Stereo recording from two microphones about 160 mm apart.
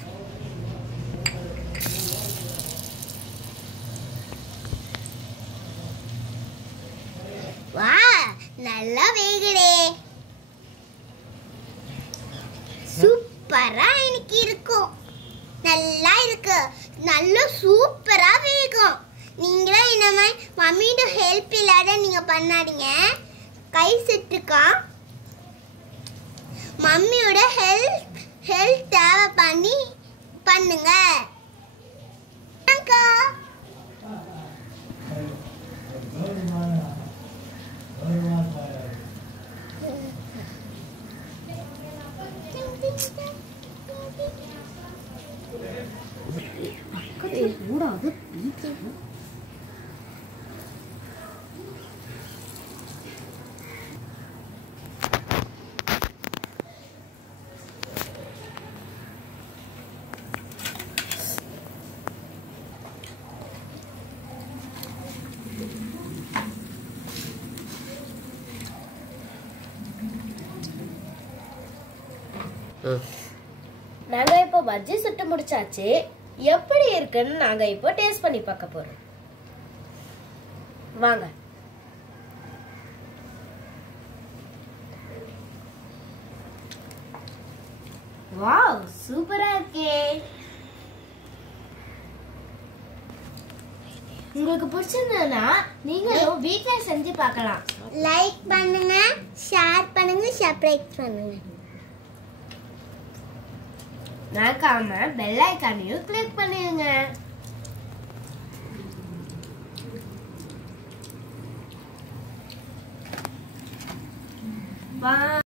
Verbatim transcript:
வா, நல்லா வேகுதே. சூப்பரா எனக்கு இருக்கும். நல்லா இருக்கு. நல்லா சூப்பரா வேகும். நீங்களே இந்த மாதிரி மம்மியோட ஹெல்ப் இல்லாத நீங்க பண்ணாதீங்க. கை செட்டுக்கா மம்மியோட ஹெல்ப் ஹெல்ப் தேவை பண்ணி பண்ணுங்க. அக்கா கூடாது. நாங்க இப்போ பஜ்ஜி சுட்டு முடிச்சாச்சு. எப்படி இருக்குன்னு நாங்க இப்போ டேஸ்ட் பண்ணி பார்க்க போறோம். வாங்க. வாவ், சூப்பரா இருக்கே. உங்களுக்கு பிடிச்சிருந்ததுன்னா நீங்களும் வீட்ல செஞ்சு பார்க்கலாம். லைக் பண்ணுங்க, ஷேர் பண்ணுங்க, சப்ஸ்கிரைப் பண்ணுங்க. மறக்காம பெல் ஐகானையும் கிளிக் பண்ணிடுங்க. Bye.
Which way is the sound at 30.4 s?
90° right.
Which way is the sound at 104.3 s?
20° right (ahead or behind).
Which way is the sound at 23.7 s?
90° right.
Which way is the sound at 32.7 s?
80° right.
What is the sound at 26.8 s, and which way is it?
Babbling, 90° right.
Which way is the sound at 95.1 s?
25° right (ahead or behind).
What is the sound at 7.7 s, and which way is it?
Babbling, 85° right.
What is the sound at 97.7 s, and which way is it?
A child's voice, 65° right (ahead or behind).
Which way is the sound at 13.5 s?
90° right.